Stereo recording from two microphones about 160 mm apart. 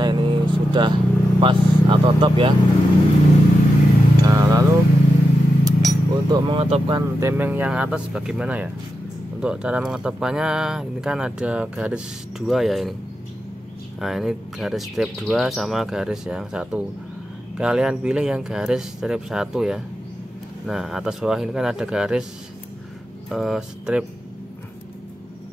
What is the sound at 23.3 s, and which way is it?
Speech, centre (ahead or behind).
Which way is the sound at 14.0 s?
Centre (ahead or behind).